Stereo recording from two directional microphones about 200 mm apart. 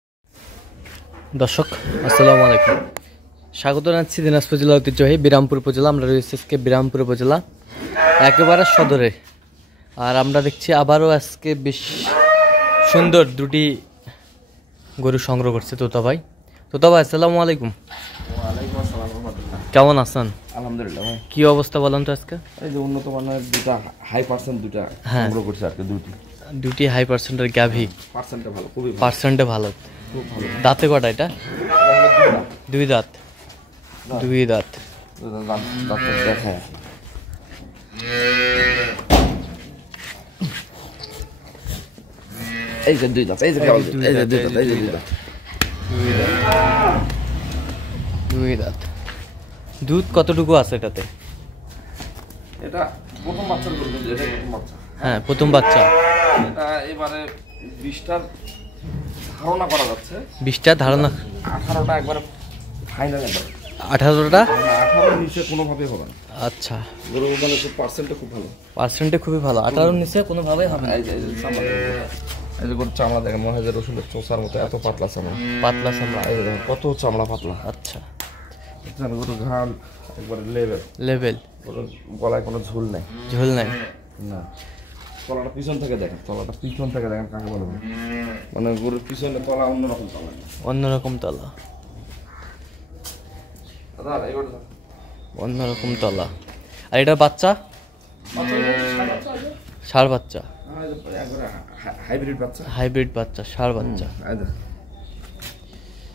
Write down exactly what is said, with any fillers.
দর্শক আসসালামু আলাইকুম, স্বাগত জানাচ্ছি দিনাজপুর জেলা ঐতিহ্যবাহী বিরামপুর উপজেলা। আমরা রয়েছি আজকে বিরামপুর উপজেলা একেবারে সদরে। আর আমরা দেখছি আবারও আজকে বেশ সুন্দর দুটি গরু সংগ্রহ করছে তোতা ভাই। তোতা ভাই আসসালামু আলাইকুম। ওয়ালাইকুম আসসালাম রাহমাতুল্লাহ। কেমন আছেন? আলহামদুলিল্লাহ ভাই। কি অবস্থা বলেন তো আজকে? এই যে উন্নত মানের দুটো হাই পার্সেন্ট দুটো সংগ্রহ করছে আজকে। দুটি দুটি হাই পার্সেন্টের গাভী। পার্সেন্টে ভালো, খুবই ভালো। পার্সেন্টে ভালো, খুব ভালো। দাঁতে কয়টা এটা? দুই দাঁত। দুই দাঁত দেখায়। এই যে দুই দাঁত, এই যে এই যে দুই দাঁত, এই যে দুই দাঁত, দুই দাঁত। দুধ কতটুকু আছে এটাতে? এটা প্রথম বাচ্চার গরু, এটা প্রথম বাচ্চা। হ্যাঁ, প্রথম বাচ্চা। এটা এবারে বিশটার ধারণা করা যাচ্ছে। বিশটা ধারণা, আঠারোটা একবারে ফাইনাল। একবার আঠারোটা আঠারোর নিচে কোনোভাবে হবে না। আচ্ছা, গরু মানে পার্সেন্টটা খুব ভালো। পার্সেন্টে খুবই ভালো। আঠারোর নিচে কোনোভাবেই হবে না। এই যে এই যে গরুর চামড়া দেখেন, মনে হয় যে রসুনের চোষার মতো, এত পাতলা চামড়া। পাতলা চামড়া, এই দেখেন কত চামড়া পাতলা। আচ্ছা, গরুর ঘাম একবারে লেভেল লেভেল। গরুর গলায় কোনো ঝুল নাই। ঝুল নাই না। তলাটা পিছন থেকে দেখেন, তলাটা পিছন থেকে দেখেন কাকে বলে, মানে গরুর পিছনে তলা অন্যরকম তলা, অন্যরকম তলা, অন্যরকম তলা। আর এটার বাচ্চা ষাঁড় বাচ্চা, হাইব্রিড বাচ্চা। হাইব্রিড বাচ্চা, ষাঁড় বাচ্চা।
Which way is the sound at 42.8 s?
45° left (ahead or behind).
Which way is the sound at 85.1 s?
30° right (ahead or behind).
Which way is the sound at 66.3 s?
Centre (ahead or behind).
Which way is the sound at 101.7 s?
50° right (ahead or behind).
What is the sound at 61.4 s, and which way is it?
Speech, 15° right (ahead or behind).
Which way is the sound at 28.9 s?
Centre (ahead or behind).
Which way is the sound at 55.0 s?
5° right (ahead or behind).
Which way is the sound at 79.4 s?
15° left (ahead or behind).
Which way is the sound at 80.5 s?
5° right (ahead or behind).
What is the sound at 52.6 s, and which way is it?
Speech, 10° right (ahead or behind).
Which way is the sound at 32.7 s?
5° left (ahead or behind).